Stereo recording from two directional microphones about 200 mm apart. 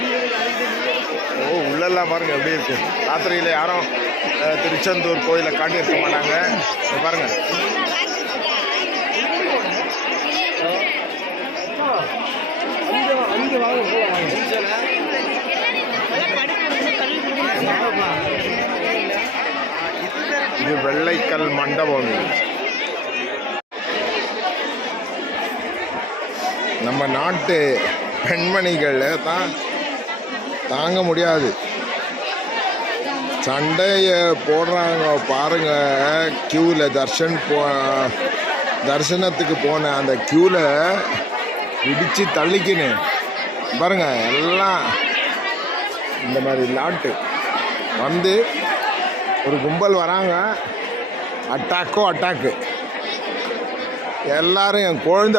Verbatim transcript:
ஓ உள்ளெல்லாம் பாருங்கள் எப்படி இருக்குது. ராத்திரியில் யாரும் திருச்செந்தூர் கோயிலை காட்டியிருக்க மாட்டாங்க. பாருங்கள் இது வெள்ளைக்கல் மண்டபம். நம்ம நாட்டு பெண்மணிகள் தான் தாங்க முடியாது, சண்டையை போடுறாங்க பாருங்க. கியூவில் தர்ஷன் போ தரிசனத்துக்கு போன அந்த கியூவில் இடித்து தள்ளிக்கின்னு பாருங்க. எல்லாம் இந்த மாதிரி லாட்டு வந்து ஒரு கும்பல் வராங்க, அட்டாக்கோ அட்டாக்கு. எல்லாரும் என் குழந்தை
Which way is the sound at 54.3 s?
15° right (ahead or behind).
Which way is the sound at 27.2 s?
Centre (ahead or behind).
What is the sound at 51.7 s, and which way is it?
Speech, 10° right (ahead or behind).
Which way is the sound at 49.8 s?
20° right (ahead or behind).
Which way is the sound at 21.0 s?
Centre (ahead or behind).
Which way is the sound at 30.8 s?
Centre (ahead or behind).